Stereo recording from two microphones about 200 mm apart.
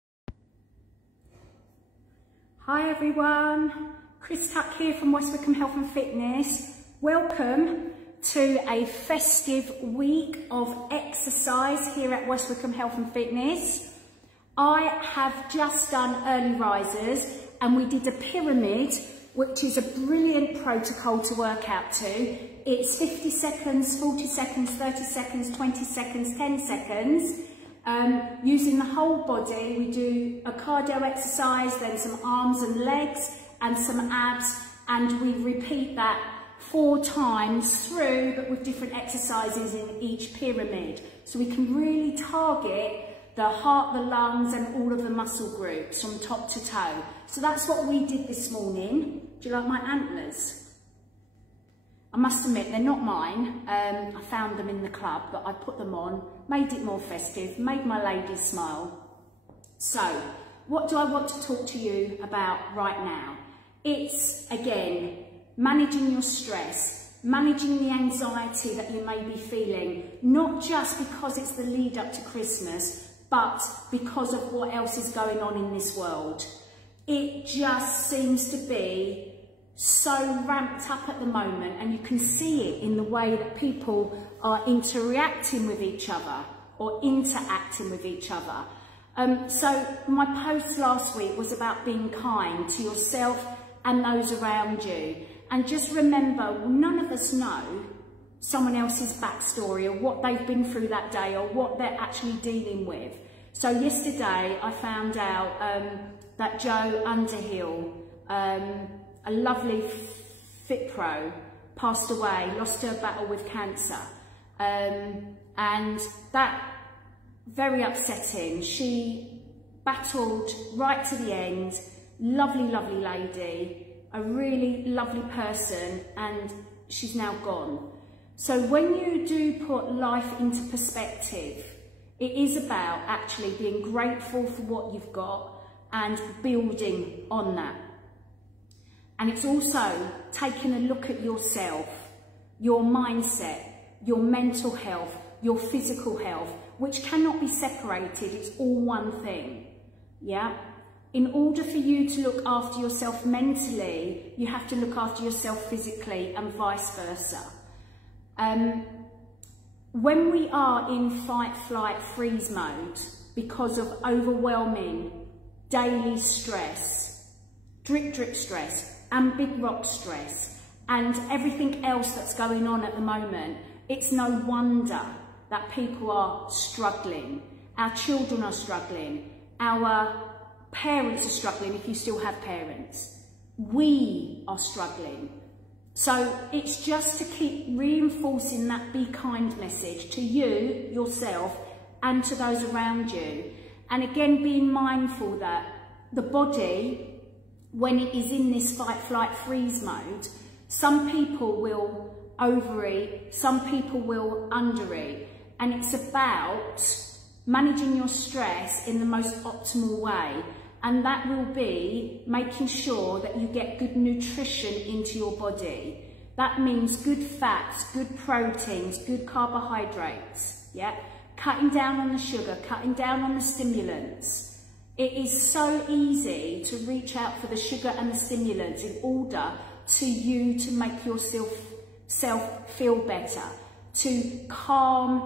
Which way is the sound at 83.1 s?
15° left (ahead or behind).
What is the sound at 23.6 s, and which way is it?
A woman's voice, 10° left (ahead or behind).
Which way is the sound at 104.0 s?
10° left (ahead or behind).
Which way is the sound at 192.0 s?
10° left (ahead or behind).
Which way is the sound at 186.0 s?
10° left (ahead or behind).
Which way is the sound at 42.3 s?
10° left (ahead or behind).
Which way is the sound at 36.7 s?
10° left (ahead or behind).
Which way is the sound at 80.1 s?
10° left (ahead or behind).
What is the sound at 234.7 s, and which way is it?
A woman's voice, 5° left (ahead or behind).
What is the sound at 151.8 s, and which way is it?
A woman's voice, 10° left (ahead or behind).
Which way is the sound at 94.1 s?
10° left (ahead or behind).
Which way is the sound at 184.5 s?
10° left (ahead or behind).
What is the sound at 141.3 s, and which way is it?
A woman's voice, 10° left (ahead or behind).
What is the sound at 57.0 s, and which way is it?
A woman's voice, 10° left (ahead or behind).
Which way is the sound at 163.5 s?
10° left (ahead or behind).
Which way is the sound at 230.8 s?
10° left (ahead or behind).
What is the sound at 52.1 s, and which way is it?
A woman's voice, 10° left (ahead or behind).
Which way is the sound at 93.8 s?
10° left (ahead or behind).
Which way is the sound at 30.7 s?
10° left (ahead or behind).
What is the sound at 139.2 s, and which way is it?
A woman's voice, 10° left (ahead or behind).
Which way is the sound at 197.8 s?
10° left (ahead or behind).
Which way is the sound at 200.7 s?
10° left (ahead or behind).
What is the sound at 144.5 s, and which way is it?
A woman's voice, 10° left (ahead or behind).